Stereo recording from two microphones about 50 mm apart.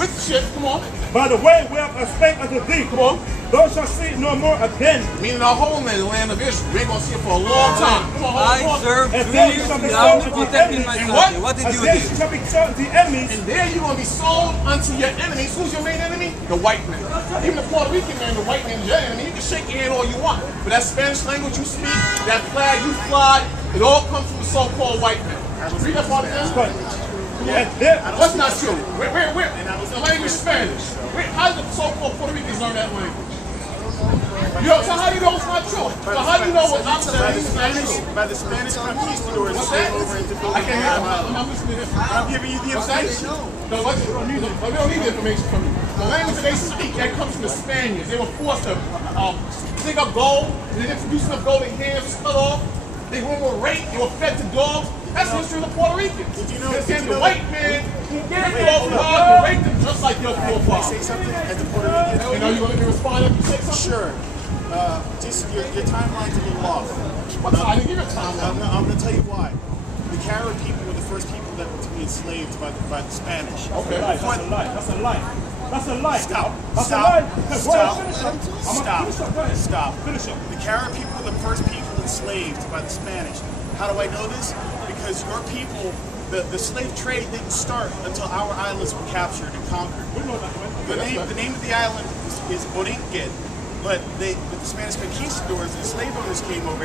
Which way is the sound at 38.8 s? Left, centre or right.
Centre.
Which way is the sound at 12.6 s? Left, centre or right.
Left.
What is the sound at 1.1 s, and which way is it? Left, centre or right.
A man's voice, left.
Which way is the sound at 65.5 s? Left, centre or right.
Centre.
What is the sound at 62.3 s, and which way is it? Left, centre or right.
Speech, centre.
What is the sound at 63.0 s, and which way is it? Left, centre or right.
Speech, centre.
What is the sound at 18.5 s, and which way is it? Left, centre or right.
Speech, centre.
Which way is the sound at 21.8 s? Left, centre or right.
Left.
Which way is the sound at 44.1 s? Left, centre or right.
Centre.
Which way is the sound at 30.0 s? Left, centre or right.
Centre.